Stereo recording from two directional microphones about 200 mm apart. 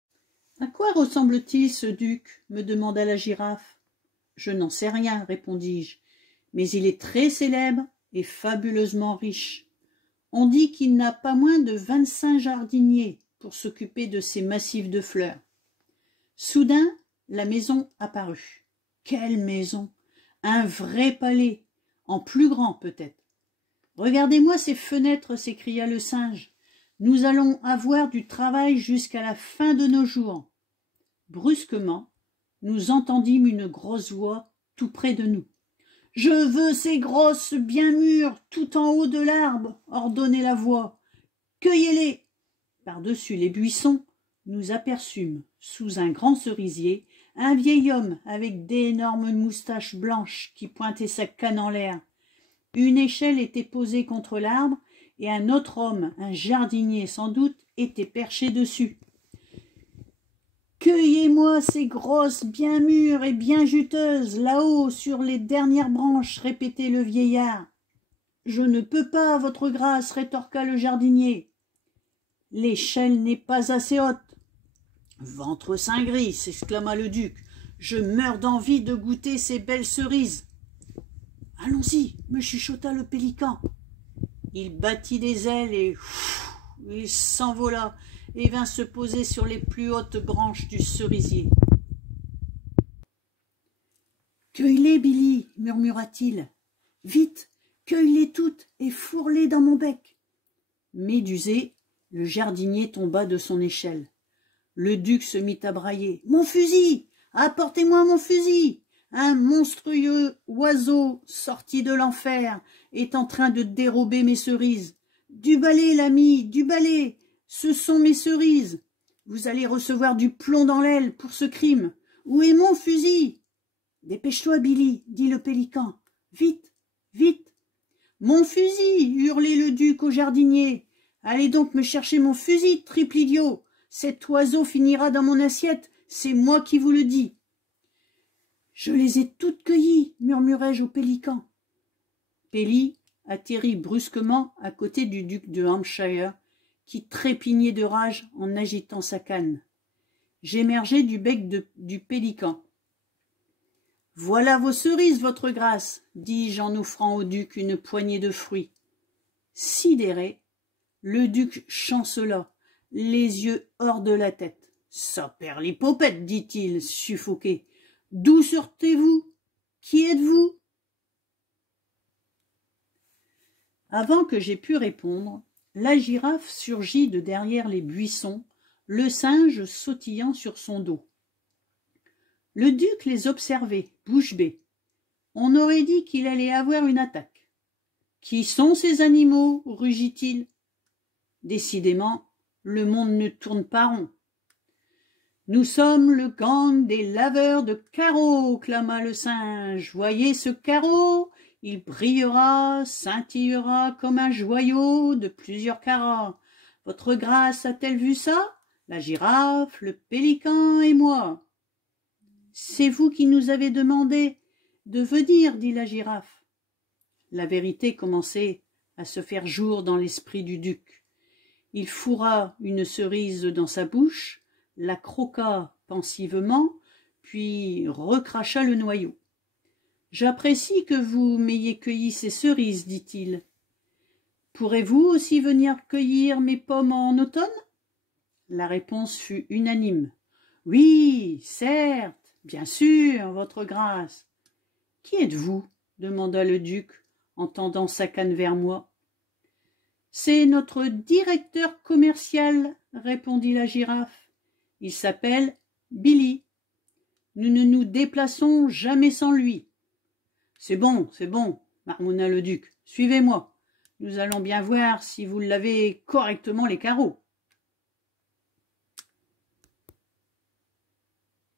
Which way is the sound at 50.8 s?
30° left (ahead or behind).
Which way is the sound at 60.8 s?
25° left (ahead or behind).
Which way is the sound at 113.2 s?
55° left (ahead or behind).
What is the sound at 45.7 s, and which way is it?
Speech, 45° left (ahead or behind).